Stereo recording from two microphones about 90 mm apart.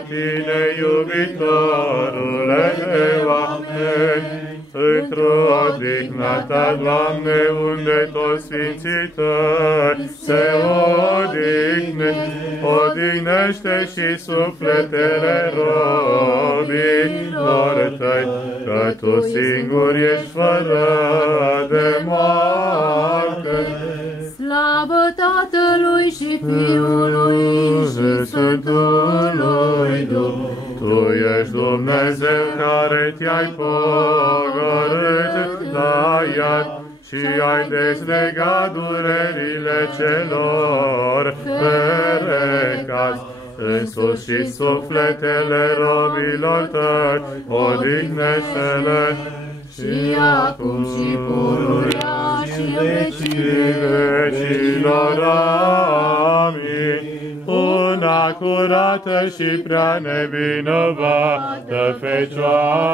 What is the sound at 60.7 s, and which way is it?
Mantra, 15° right (ahead or behind).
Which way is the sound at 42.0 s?
45° left (ahead or behind).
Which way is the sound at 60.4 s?
5° right (ahead or behind).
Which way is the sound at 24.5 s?
50° left (ahead or behind).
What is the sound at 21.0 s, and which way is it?
Mantra, 35° left (ahead or behind).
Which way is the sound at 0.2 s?
25° left (ahead or behind).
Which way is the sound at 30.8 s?
45° left (ahead or behind).